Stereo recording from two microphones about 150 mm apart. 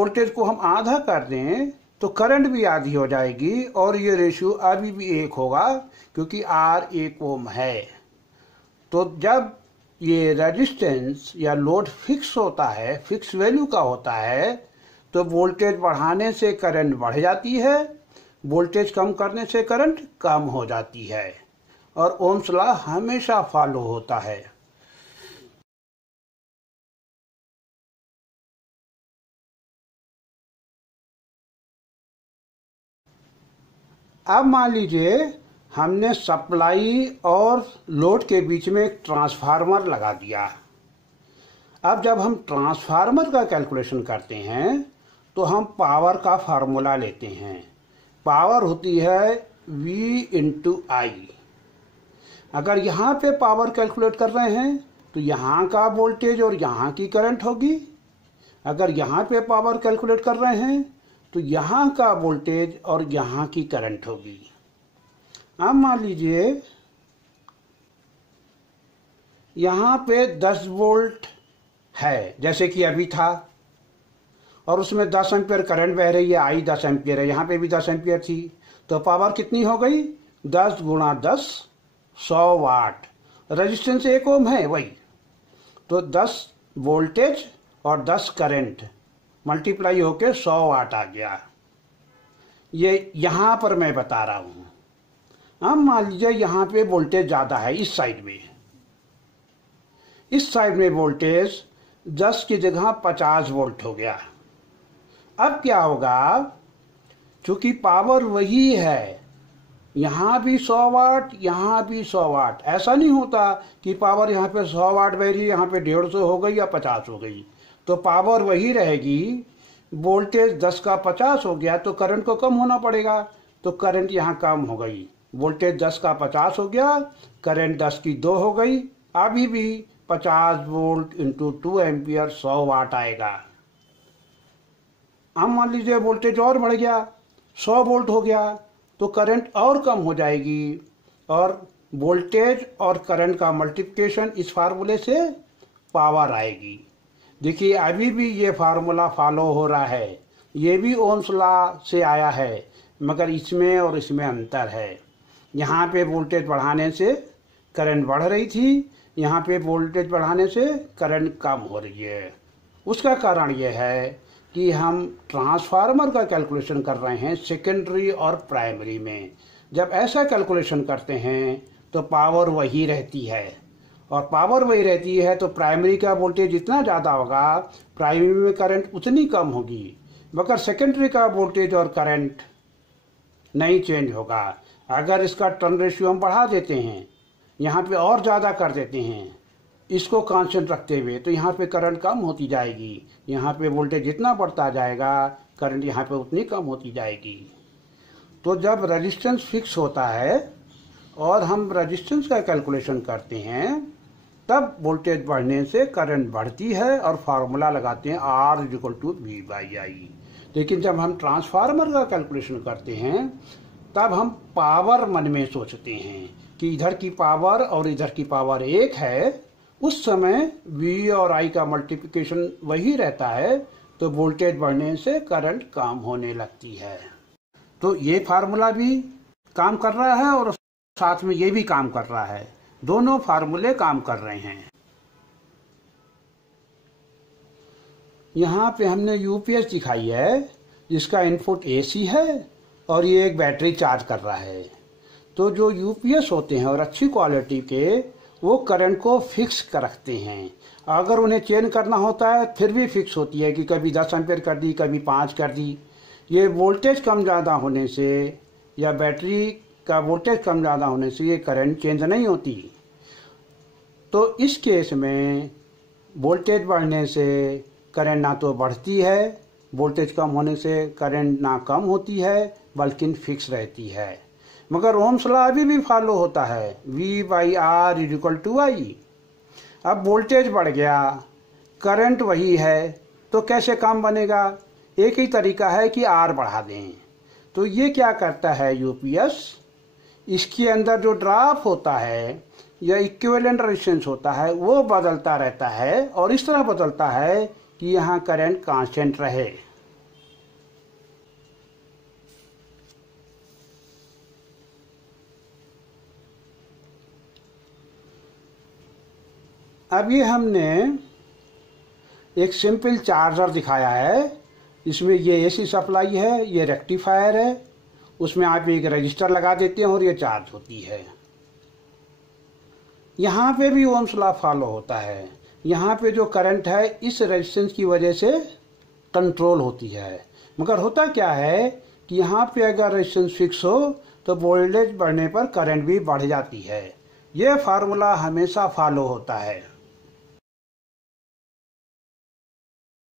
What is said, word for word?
Voltage को हम आधा कर दें तो करंट भी आधी हो जाएगी और ये रेशियो अभी भी एक होगा क्योंकि आर एक ओम है। तो जब ये रेजिस्टेंस या लोड फिक्स होता है, फिक्स वैल्यू का होता है, तो वोल्टेज बढ़ाने से करंट बढ़ जाती है, वोल्टेज कम करने से करंट कम हो जाती है और ओम्स लॉ हमेशा फॉलो होता है। अब मान लीजिए हमने सप्लाई और लोड के बीच में एक ट्रांसफार्मर लगा दिया। अब जब हम ट्रांसफार्मर का कैलकुलेशन करते हैं तो हम पावर का फार्मूला लेते हैं। पावर होती है V इंटू आई। अगर यहाँ पे पावर कैलकुलेट कर रहे हैं तो यहाँ का वोल्टेज और यहाँ की करंट होगी। अगर यहाँ पे पावर कैलकुलेट कर रहे हैं तो यहाँ का वोल्टेज और यहाँ की करंट होगी। अब मान लीजिए यहाँ पे दस वोल्ट है जैसे कि अभी था और उसमें दस एम्पियर करंट बह रही है, आई दस एम्पियर है, यहाँ पे भी दस एम्पियर थी, तो पावर कितनी हो गई? दस गुणा दस सौ वाट। रेजिस्टेंस एक ओम है वही, तो दस वोल्टेज और दस करंट मल्टीप्लाई होके सौ वाट आ गया। ये यहाँ पर मैं बता रहा हूँ। अब मान लीजिए यहाँ पे वोल्टेज ज़्यादा है, इस साइड में इस साइड में वोल्टेज दस की जगह पचास वोल्ट हो गया। अब क्या होगा? चूंकि पावर वही है, यहाँ भी सौ वाट यहाँ भी सौ वाट, ऐसा नहीं होता कि पावर यहाँ पे सौ वाट बह रही है, यहाँ पे डेढ़ सौ हो गई या पचास हो गई, तो पावर वही रहेगी। वोल्टेज दस का पचास हो गया तो करंट को कम होना पड़ेगा, तो करंट यहाँ कम हो गई। वोल्टेज दस का पचास हो गया, करंट दस की दो हो गई, अभी भी पचास वोल्ट इंटू टू एम्पियर सौ वाट आएगा। अब मान लीजिए वोल्टेज और बढ़ गया, सौ वोल्ट हो गया, तो करंट और कम हो जाएगी और वोल्टेज और करंट का मल्टीप्लिकेशन इस फार्मूले से पावर आएगी। देखिए अभी भी ये फार्मूला फॉलो हो रहा है, ये भी ओम्स लॉ से आया है, मगर इसमें और इसमें अंतर है। यहाँ पे वोल्टेज बढ़ाने से करंट बढ़ रही थी, यहाँ पे वोल्टेज बढ़ाने से करंट कम हो रही है। उसका कारण ये है कि हम ट्रांसफार्मर का कैलकुलेशन कर रहे हैं सेकेंडरी और प्राइमरी में। जब ऐसा कैलकुलेशन करते हैं तो पावर वही रहती है, और पावर वही रहती है तो प्राइमरी का वोल्टेज जितना ज़्यादा होगा प्राइमरी में करंट उतनी कम होगी, मगर सेकेंडरी का वोल्टेज और करंट नहीं चेंज होगा। अगर इसका टर्न रेशियो हम बढ़ा देते हैं, यहाँ पे और ज़्यादा कर देते हैं इसको कांस्टेंट रखते हुए, तो यहाँ पे करंट कम होती जाएगी। यहाँ पे वोल्टेज जितना बढ़ता जाएगा करंट यहाँ पे उतनी कम होती जाएगी। तो जब रेजिस्टेंस फिक्स होता है और हम रेजिस्टेंस का कैलकुलेशन करते हैं तब वोल्टेज बढ़ने से करंट बढ़ती है और फार्मूला लगाते हैं are is equal to we by I. लेकिन जब हम ट्रांसफार्मर का कैलकुलेशन करते हैं तब हम पावर मन में सोचते हैं कि इधर की पावर और इधर की पावर एक है, उस समय V और I का मल्टीप्लिकेशन वही रहता है, तो वोल्टेज बढ़ने से करंट कम होने लगती है। तो ये फार्मूला भी काम कर रहा है और साथ में ये भी काम कर रहा है, दोनों फार्मूले काम कर रहे हैं। यहाँ पे हमने यूपीएस दिखाई है जिसका इनपुट एसी है और ये एक बैटरी चार्ज कर रहा है। तो जो यूपीएस होते हैं और अच्छी क्वालिटी के, वो करंट को फिक्स कर रखते हैं। अगर उन्हें चेंज करना होता है फिर भी फिक्स होती है कि कभी दस एम्पीयर कर दी, कभी पाँच कर दी। ये वोल्टेज कम ज़्यादा होने से या बैटरी का वोल्टेज कम ज़्यादा होने से ये करंट चेंज नहीं होती। तो इस केस में वोल्टेज बढ़ने से करंट ना तो बढ़ती है, वोल्टेज कम होने से करंट ना कम होती है, बल्कि फिक्स रहती है। मगर ओम्स लॉ अभी भी फॉलो होता है, V by are is equal to आई। अब वोल्टेज बढ़ गया, करंट वही है, तो कैसे काम बनेगा? एक ही तरीका है कि आर बढ़ा दें। तो ये क्या करता है यूपीएस, इसके अंदर जो ड्रॉप होता है या इक्विवेलेंट रेजिस्टेंस होता है वो बदलता रहता है और इस तरह बदलता है कि यहाँ करंट कांस्टेंट रहे। अभी हमने एक सिंपल चार्जर दिखाया है, इसमें ये एसी सप्लाई है, ये रेक्टिफायर है, उसमें आप एक रजिस्टर लगा देते हैं और ये चार्ज होती है। यहाँ पे भी ओम्स लॉ फॉलो होता है। यहाँ पे जो करंट है इस रेजिस्टेंस की वजह से कंट्रोल होती है। मगर होता क्या है कि यहाँ पे अगर रेजिस्टेंस फिक्स हो तो वोल्टेज बढ़ने पर करंट भी बढ़ जाती है। ये फार्मूला हमेशा फॉलो होता है।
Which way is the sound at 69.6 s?
40° right (ahead or behind).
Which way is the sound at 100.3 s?
35° right (ahead or behind).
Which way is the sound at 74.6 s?
30° right (ahead or behind).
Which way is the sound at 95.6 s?
30° right (ahead or behind).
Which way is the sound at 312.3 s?
30° right (ahead or behind).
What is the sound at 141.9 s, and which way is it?
Speech, 35° right (ahead or behind).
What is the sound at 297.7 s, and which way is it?
Speech, 25° right (ahead or behind).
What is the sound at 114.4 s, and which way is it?
Speech, 35° right (ahead or behind).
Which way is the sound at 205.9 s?
15° right (ahead or behind).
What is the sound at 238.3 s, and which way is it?
Speech, 35° right (ahead or behind).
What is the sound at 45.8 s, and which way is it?
Speech, 30° right (ahead or behind).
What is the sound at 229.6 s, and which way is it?
Speech, 25° right (ahead or behind).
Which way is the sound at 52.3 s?
30° right (ahead or behind).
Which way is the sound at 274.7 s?
25° right (ahead or behind).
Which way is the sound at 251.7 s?
30° right (ahead or behind).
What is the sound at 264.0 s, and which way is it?
Speech, 35° right (ahead or behind).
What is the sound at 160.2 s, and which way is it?
Speech, 30° right (ahead or behind).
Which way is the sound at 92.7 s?
30° right (ahead or behind).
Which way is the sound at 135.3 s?
30° right (ahead or behind).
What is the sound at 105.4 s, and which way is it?
Speech, 35° right (ahead or behind).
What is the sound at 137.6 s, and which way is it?
Speech, 35° right (ahead or behind).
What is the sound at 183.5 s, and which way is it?
Speech, 30° right (ahead or behind).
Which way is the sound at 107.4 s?
35° right (ahead or behind).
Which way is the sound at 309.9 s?
25° right (ahead or behind).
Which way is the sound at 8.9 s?
25° right (ahead or behind).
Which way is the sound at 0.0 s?
20° right (ahead or behind).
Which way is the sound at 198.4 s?
30° right (ahead or behind).